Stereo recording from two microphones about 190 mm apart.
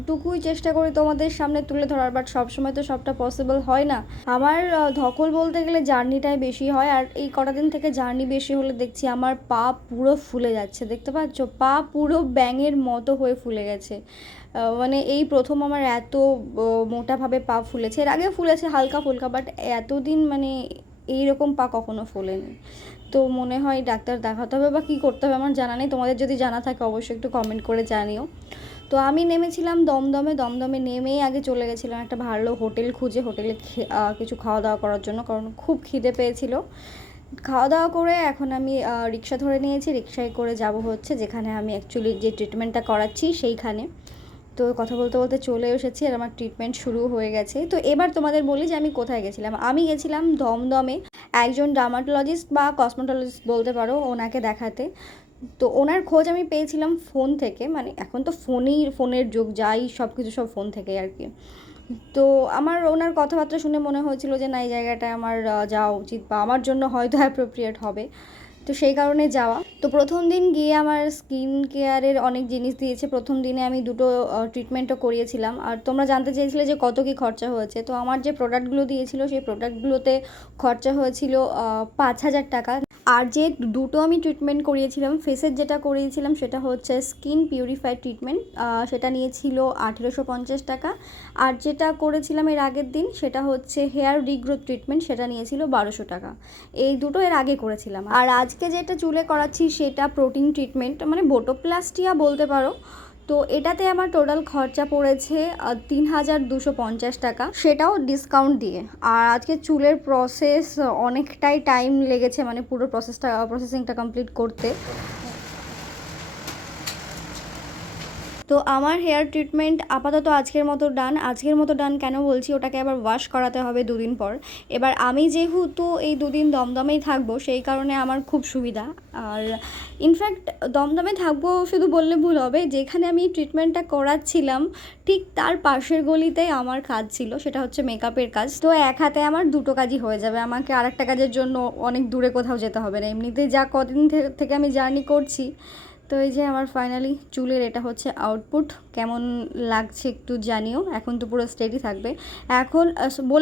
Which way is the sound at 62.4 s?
5° left (ahead or behind).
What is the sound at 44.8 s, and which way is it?
Speech, 15° right (ahead or behind).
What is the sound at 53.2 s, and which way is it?
Speech, 15° right (ahead or behind).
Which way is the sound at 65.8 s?
5° left (ahead or behind).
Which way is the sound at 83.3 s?
10° left (ahead or behind).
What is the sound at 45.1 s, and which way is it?
A woman's voice, 5° left (ahead or behind).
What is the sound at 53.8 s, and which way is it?
A woman's voice, centre (ahead or behind).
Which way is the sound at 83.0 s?
15° left (ahead or behind).